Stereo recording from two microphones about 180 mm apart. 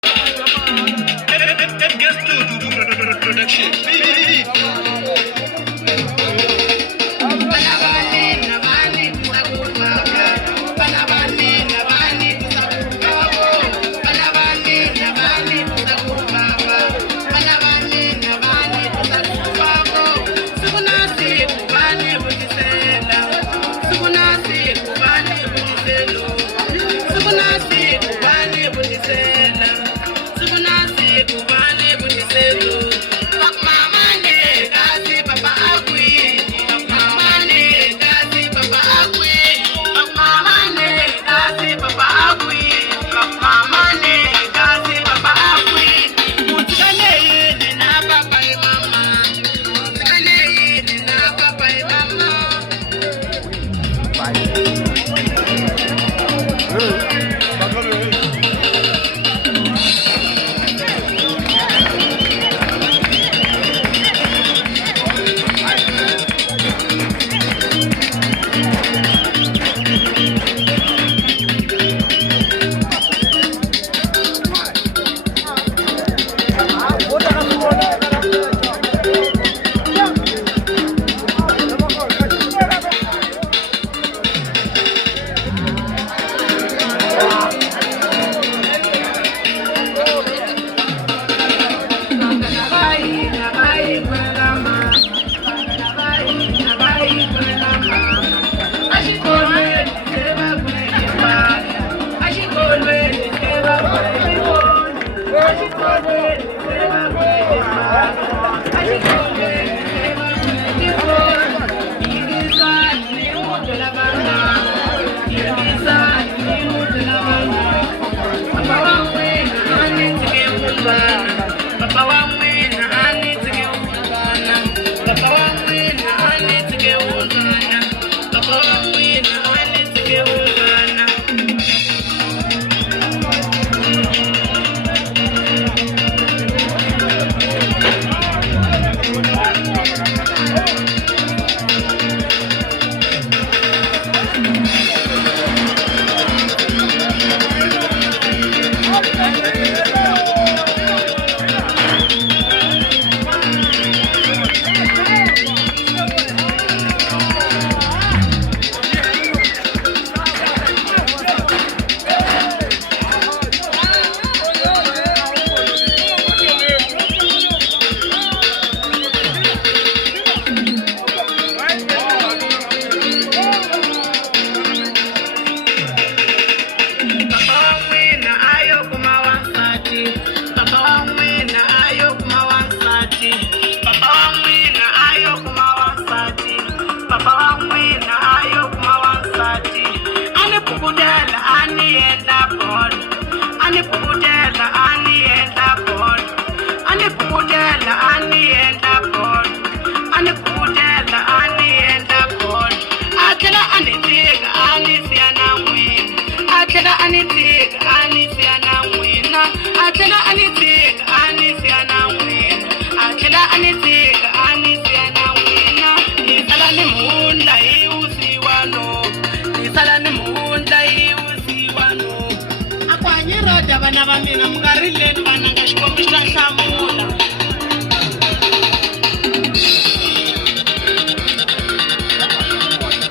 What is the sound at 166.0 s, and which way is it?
Music, 55° right (ahead or behind).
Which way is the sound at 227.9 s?
20° right (ahead or behind).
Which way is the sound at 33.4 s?
60° right (ahead or behind).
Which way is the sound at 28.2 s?
50° right (ahead or behind).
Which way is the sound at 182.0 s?
35° right (ahead or behind).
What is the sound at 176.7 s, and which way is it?
Music, 50° right (ahead or behind).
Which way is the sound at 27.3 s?
85° right.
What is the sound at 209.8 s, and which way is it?
Music, 15° right (ahead or behind).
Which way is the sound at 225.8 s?
40° right (ahead or behind).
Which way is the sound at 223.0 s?
20° right (ahead or behind).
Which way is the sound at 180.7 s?
90° right.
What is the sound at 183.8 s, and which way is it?
Music, 20° right (ahead or behind).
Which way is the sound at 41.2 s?
Centre (ahead or behind).